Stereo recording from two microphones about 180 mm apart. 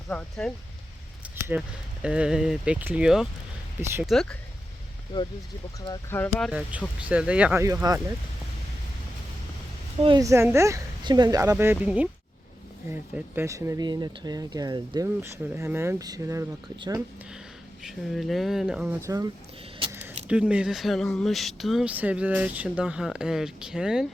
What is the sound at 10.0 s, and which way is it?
Speech, 25° right (ahead or behind).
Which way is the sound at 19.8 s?
30° right (ahead or behind).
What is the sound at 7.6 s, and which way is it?
Speech, 20° right (ahead or behind).